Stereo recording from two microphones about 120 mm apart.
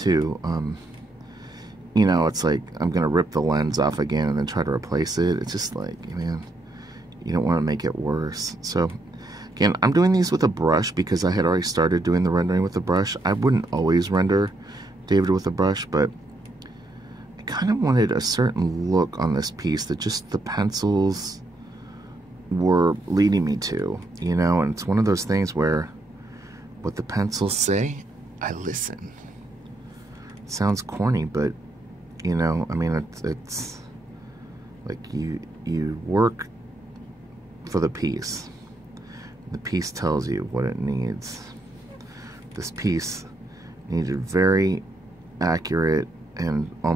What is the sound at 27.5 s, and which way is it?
Speech, 70° right (ahead or behind).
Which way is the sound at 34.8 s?
30° right (ahead or behind).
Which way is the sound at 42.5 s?
25° right (ahead or behind).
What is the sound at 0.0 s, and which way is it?
Speech, 35° right (ahead or behind).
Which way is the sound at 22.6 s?
30° right (ahead or behind).